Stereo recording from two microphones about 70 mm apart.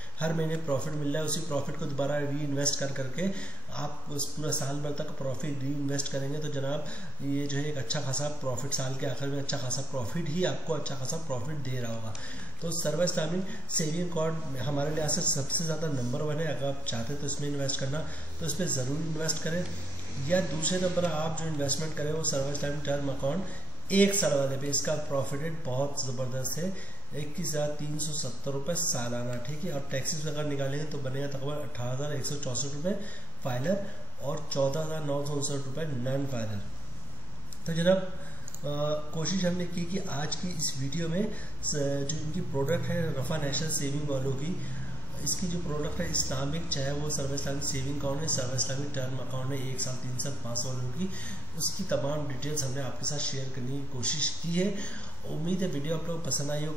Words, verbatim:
हर महीने प्रॉफिट मिल रहा है, उसी प्रॉफिट को दोबारा री इन्वेस्ट कर करके आप उस पूरा साल भर तक प्रॉफिट री इन्वेस्ट करेंगे तो जनाब ये जो है एक अच्छा खासा प्रॉफिट, साल के आखिर में अच्छा खासा प्रॉफिट ही आपको अच्छा खासा प्रॉफिट दे रहा होगा। तो सर्व इस्लामिक सेविंग अकाउंट हमारे लिए सबसे ज़्यादा नंबर वन है। अगर आप चाहते हैं तो इसमें इन्वेस्ट करना तो इस पर ज़रूर इन्वेस्ट करें, या दूसरे नंबर आप जो इन्वेस्टमेंट करें वो सर्व इस्लामिक टर्म अकाउंट एक साल वाले पे, इसका प्रॉफिट रेट बहुत ज़बरदस्त है, इक्कीस हज़ार तीन सौ सत्तर रुपये सालाना, ठीक है। और टैक्सेस अगर निकालेंगे तो बनेगा तकरीबन अठारह हज़ार एक सौ चौंसठ रुपये फाइलर और चौदह हज़ार नौ सौ उनसठ रुपये नॉन फाइलर। तो जनाब कोशिश हमने की कि आज की इस वीडियो में जो इनकी प्रोडक्ट है रफा नेशनल सेविंग वालों की, इसकी जो प्रोडक्ट है इस्लामिक, चाहे वो सर्व इस्लामिक सेविंग अकाउंट है, सर्व इस्लामिक टर्म अकाउंट है, एक साल तीन साल पाँच साल वालों की, उसकी तमाम डिटेल्स हमने आपके साथ शेयर करने की कोशिश की है। उम्मीद है वीडियो आप लोग पसंद आई होगी।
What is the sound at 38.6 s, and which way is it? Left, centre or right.
Speech, left.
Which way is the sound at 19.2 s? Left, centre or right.
Left.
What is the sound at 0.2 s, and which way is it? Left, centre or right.
Speech, centre.